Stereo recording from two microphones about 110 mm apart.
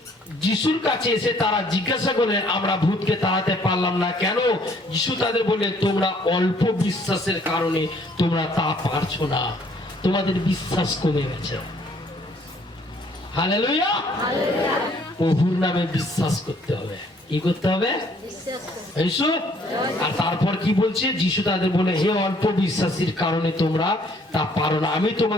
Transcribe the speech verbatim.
যিশুর কাছে এসে তারা জিজ্ঞাসা করলেন, আমরা ভূতকে তাড়াতে পারলাম না কেন? যিশু তাদের বললেন, তোমরা অল্প বিশ্বাসের কারণে তোমরা তা পারছো না, তোমাদের বিশ্বাস কমে গেছে। হালেলুয়া। প্রভুর নামে বিশ্বাস করতে হবে। কি করতে হবে? আর তারপর কি বলছে? যিশু তাদের বলে, হে অল্প বিশ্বাসীর কারণে তোমরা তা পারো না। আমি তোমাকে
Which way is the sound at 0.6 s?
45° left (ahead or behind).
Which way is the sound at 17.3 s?
45° left (ahead or behind).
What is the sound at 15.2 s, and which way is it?
A man's voice, 45° left (ahead or behind).